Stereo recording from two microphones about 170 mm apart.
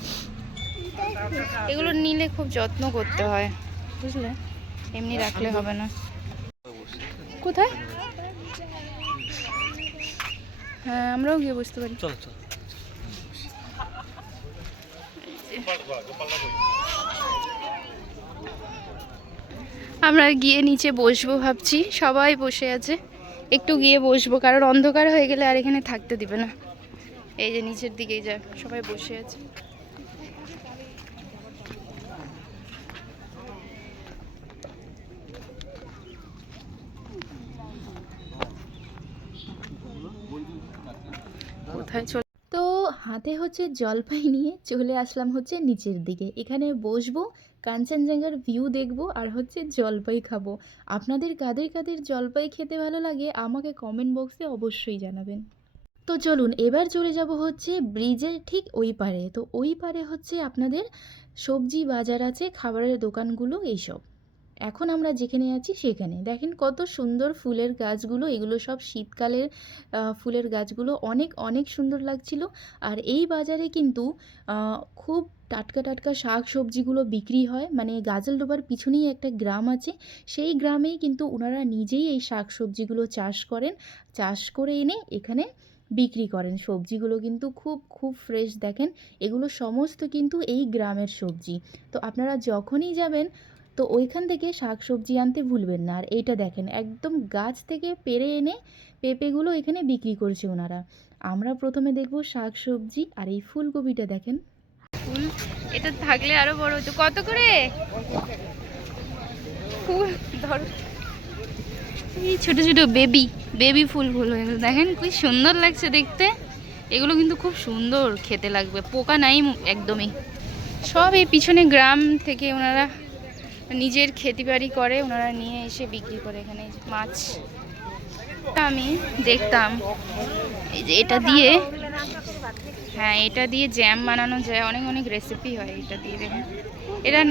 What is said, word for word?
এগুলো নিলে খুব যত্ন করতে হয়, বুঝলে, এমনি রাখলে হবে না। কোথায়? হ্যাঁ, আমরাও গিয়ে বসতে পারি। চল চল। আমরা গিয়ে নিচে বসবো ভাবছি, সবাই বসে আছে, একটু গিয়ে বসবো, কারণ অন্ধকার হয়ে গেলে আর এখানে থাকতে দিবে না। এই যে নিচের দিকেই যায়, সবাই বসে আছে। কোথায় চল? তো হাতে হচ্ছে জলপাই নিয়ে চলে আসলাম হচ্ছে নিচের দিকে, এখানে বসবো, কাঞ্চনজঙ্ঘার ভিউ দেখবো আর হচ্ছে জলপাই খাবো। আপনাদের কাদের কাদের জলপাই খেতে ভালো লাগে আমাকে কমেন্ট বক্সে অবশ্যই জানাবেন। তো চলুন এবার চলে যাব হচ্ছে ব্রিজের ঠিক ওই পারে। তো ওই পারে হচ্ছে আপনাদের সবজি বাজার আছে, খাবারের দোকানগুলো, এইসব। এখন আমরা যেখানে আছি সেখানে দেখেন কত সুন্দর ফুলের গাছগুলো, এগুলো সব শীতকালের ফুলের গাছগুলো, অনেক অনেক সুন্দর লাগছিল। আর এই বাজারে কিন্তু খুব টাটকা টাটকা শাক সবজিগুলো বিক্রি হয়, মানে গাজলডোবার পিছনেই একটা গ্রাম আছে, সেই গ্রামেই কিন্তু ওনারা নিজেই এই শাক সবজিগুলো চাষ করেন, চাষ করে এনে এখানে বিক্রি করেন। সবজিগুলো কিন্তু খুব খুব ফ্রেশ, দেখেন এগুলো সমস্ত কিন্তু এই গ্রামের সবজি। তো আপনারা যখনই যাবেন তো ওইখান থেকে শাক সবজি আনতে ভুলবেন না। আর এইটা দেখেন একদম গাছ থেকে পেড়ে এনে পেঁপেগুলো এখানে বিক্রি করছে ওনারা। আমরা প্রথমে দেখব শাক সবজি, আর এই ফুলকপিটা দেখেন, ফুল এটা থাকলে আরো বড় হতো। কত করে ফুল? ধরো এই ছোট ছোট বেবি বেবি ফুলগুলো, এগুলো দেখেন কি সুন্দর লাগছে দেখতে। এগুলো কিন্তু খুব সুন্দর খেতে লাগবে, পোকা নাই একদমই। সব এই পিছনে গ্রাম থেকে ওনারা নিজের খেতি বাড়ি করে, ওনারা নিয়ে এসে বিক্রি করে। এখানে মাছ আমি দেখতাম, এই যে এটা দিয়ে, হ্যাঁ এটা দিয়ে জ্যাম বানানো যায়, অনেক অনেক রেসিপি হয় এটা দিয়ে। দেখেন এটা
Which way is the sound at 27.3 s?
Centre (ahead or behind).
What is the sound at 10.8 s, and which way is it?
Speech, 10° right (ahead or behind).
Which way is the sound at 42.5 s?
25° right (ahead or behind).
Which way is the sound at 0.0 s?
40° left (ahead or behind).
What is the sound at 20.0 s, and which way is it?
Speech, centre (ahead or behind).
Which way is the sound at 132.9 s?
5° right (ahead or behind).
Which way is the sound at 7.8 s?
55° right (ahead or behind).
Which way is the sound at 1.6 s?
5° right (ahead or behind).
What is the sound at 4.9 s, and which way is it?
Speech, centre (ahead or behind).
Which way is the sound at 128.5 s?
5° left (ahead or behind).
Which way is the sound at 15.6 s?
50° left (ahead or behind).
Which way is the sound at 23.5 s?
30° left (ahead or behind).